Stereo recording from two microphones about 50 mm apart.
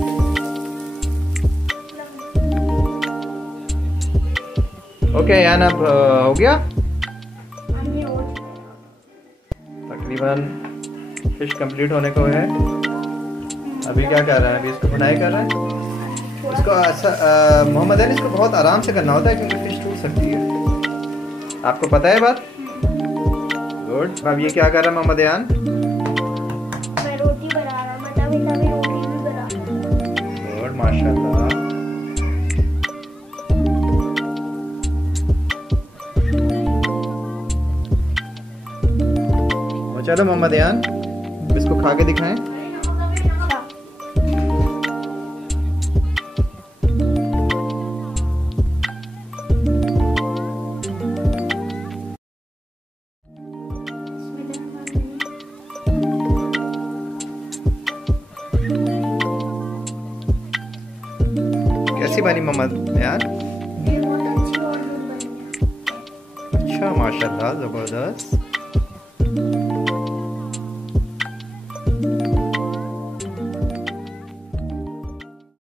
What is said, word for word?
Okay यान अब हो गया तकरीबन फिश कंप्लीट होने को है। अभी क्या कर रहे हैं? अभी इसको बुनाई कर रहे हैं। इसको मोहम्मद अली इसको बहुत आराम से करना होता है क्योंकि फिश टूट सकती है। आपको पता है बात? गुड। अब ये क्या कर रहा है मोहम्मद यान? मैं रोटी बना रहा हूं, मतलब तभी रोटी भी बना रहा हूं। गुड माशाल्लाह। चलो मोहम्मद यान इसको खा के दिखाएं। कैसी बनी मोहम्मद यान? अच्छा माशाल्लाह, जबरदस्त।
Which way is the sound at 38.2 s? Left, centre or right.
Centre.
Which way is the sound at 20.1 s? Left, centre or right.
Centre.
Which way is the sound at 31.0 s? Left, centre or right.
Centre.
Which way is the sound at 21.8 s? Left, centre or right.
Centre.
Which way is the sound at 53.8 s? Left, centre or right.
Centre.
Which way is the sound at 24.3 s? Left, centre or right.
Left.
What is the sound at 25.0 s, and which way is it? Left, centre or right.
Speech, left.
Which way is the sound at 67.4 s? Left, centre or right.
Centre.